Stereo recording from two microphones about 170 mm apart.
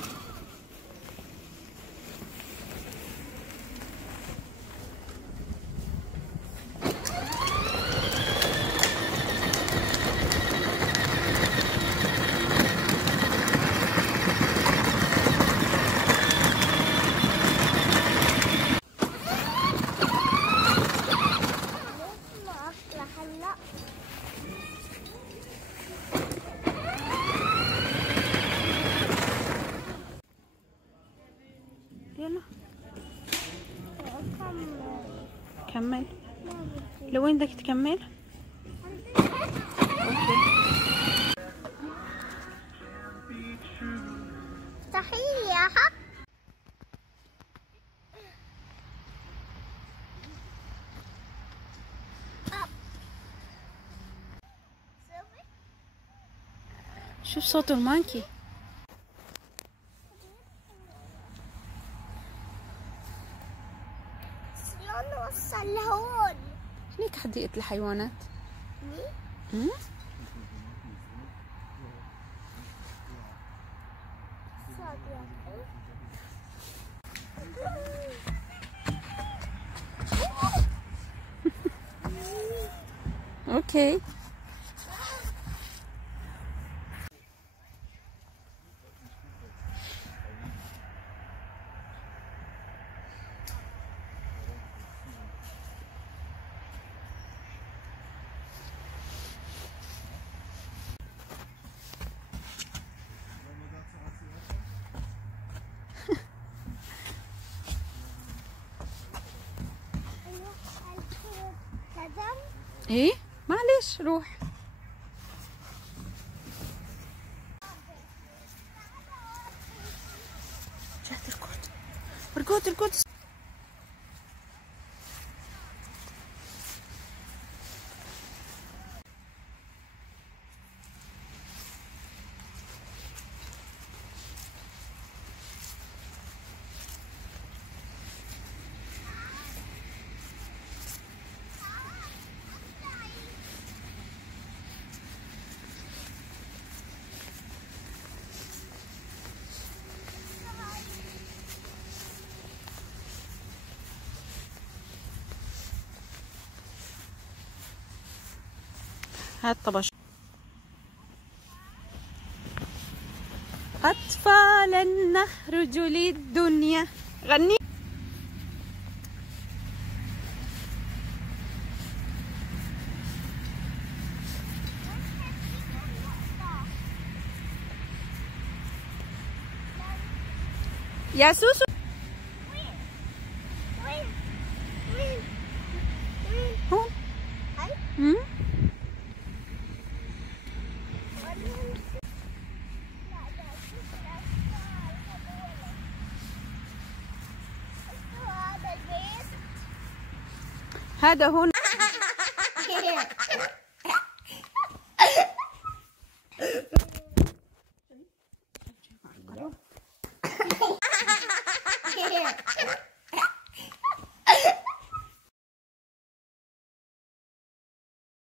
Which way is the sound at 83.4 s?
20° right (ahead or behind).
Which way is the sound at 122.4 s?
5° right (ahead or behind).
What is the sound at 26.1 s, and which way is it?
Vehicle, 15° right (ahead or behind).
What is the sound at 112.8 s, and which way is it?
Speech, centre (ahead or behind).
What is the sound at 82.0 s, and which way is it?
Vehicle, 20° right (ahead or behind).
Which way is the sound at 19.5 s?
10° left (ahead or behind).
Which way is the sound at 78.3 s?
10° right (ahead or behind).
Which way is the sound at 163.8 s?
10° right (ahead or behind).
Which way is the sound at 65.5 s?
15° left (ahead or behind).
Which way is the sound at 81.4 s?
15° right (ahead or behind).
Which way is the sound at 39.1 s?
10° right (ahead or behind).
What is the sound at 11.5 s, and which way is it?
Vehicle, 25° right (ahead or behind).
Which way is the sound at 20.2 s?
15° right (ahead or behind).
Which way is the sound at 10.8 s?
10° right (ahead or behind).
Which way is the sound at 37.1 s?
Centre (ahead or behind).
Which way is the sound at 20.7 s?
5° left (ahead or behind).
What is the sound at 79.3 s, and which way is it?
Vehicle, 25° right (ahead or behind).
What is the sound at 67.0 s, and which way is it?
Speech, 15° right (ahead or behind).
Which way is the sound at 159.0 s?
5° left (ahead or behind).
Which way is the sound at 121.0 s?
15° right (ahead or behind).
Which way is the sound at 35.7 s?
Centre (ahead or behind).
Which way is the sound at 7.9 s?
40° right (ahead or behind).